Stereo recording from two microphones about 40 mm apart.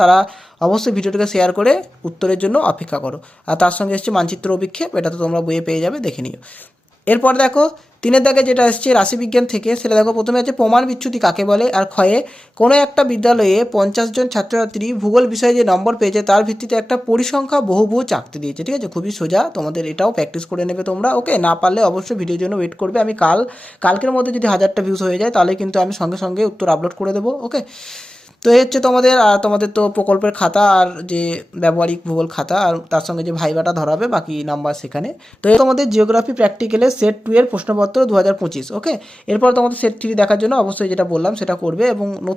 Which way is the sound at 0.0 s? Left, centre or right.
Centre.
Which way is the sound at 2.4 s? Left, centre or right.
Left.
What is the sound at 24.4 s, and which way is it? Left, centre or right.
Speech, centre.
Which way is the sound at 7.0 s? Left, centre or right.
Left.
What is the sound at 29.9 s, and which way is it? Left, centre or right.
Speech, left.